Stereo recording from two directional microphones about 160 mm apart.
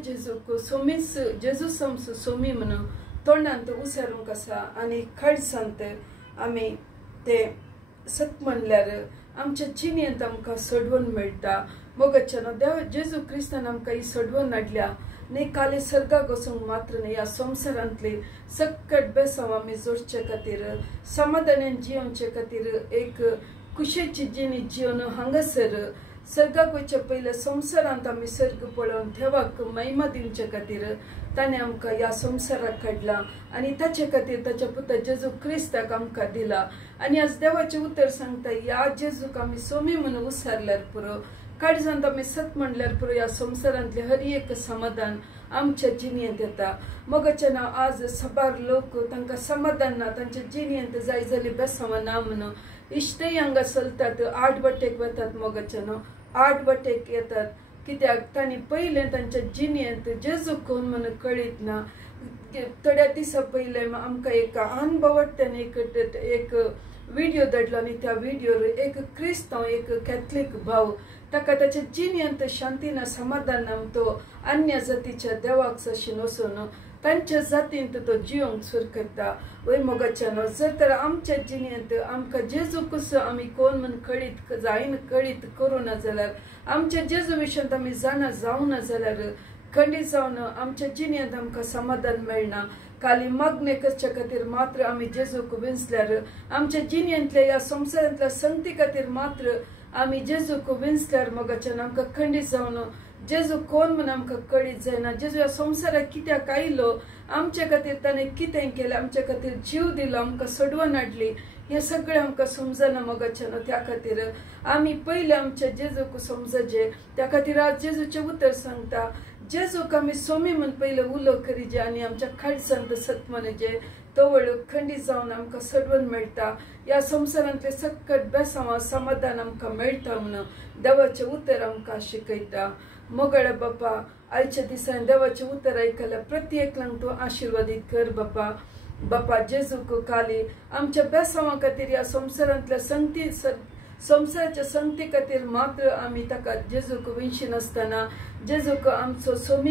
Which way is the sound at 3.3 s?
15° right (ahead or behind).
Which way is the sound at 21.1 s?
20° right (ahead or behind).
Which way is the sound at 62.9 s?
15° right (ahead or behind).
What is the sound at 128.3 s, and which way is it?
A woman's voice, 10° right (ahead or behind).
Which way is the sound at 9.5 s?
20° right (ahead or behind).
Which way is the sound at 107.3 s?
10° right (ahead or behind).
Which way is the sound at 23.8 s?
10° right (ahead or behind).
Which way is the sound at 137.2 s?
10° right (ahead or behind).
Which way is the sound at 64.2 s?
15° right (ahead or behind).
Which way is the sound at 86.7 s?
15° right (ahead or behind).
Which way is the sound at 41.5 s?
15° right (ahead or behind).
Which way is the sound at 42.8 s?
10° right (ahead or behind).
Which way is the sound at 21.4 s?
20° right (ahead or behind).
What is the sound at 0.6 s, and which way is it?
A woman's voice, 10° right (ahead or behind).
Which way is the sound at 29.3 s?
10° right (ahead or behind).